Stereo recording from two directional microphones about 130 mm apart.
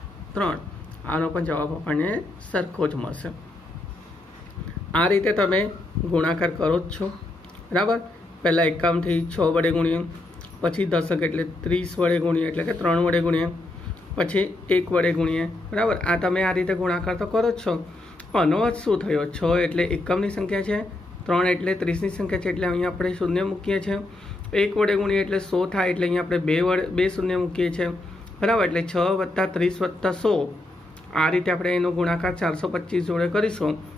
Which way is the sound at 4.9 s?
10° left (ahead or behind).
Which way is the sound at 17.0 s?
5° left (ahead or behind).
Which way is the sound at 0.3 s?
5° left (ahead or behind).